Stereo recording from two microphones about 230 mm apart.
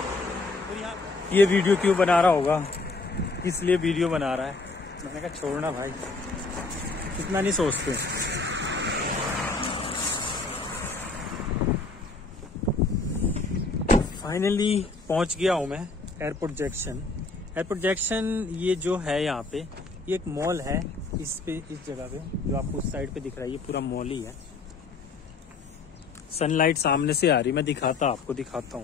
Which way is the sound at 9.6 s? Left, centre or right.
Left.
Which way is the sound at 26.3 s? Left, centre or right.
Left.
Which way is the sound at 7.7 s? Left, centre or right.
Right.